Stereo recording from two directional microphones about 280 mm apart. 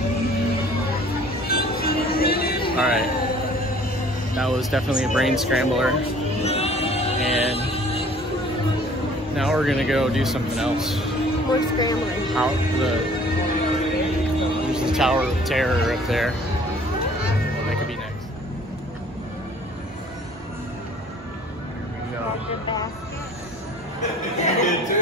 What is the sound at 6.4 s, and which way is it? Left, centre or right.
Music, left.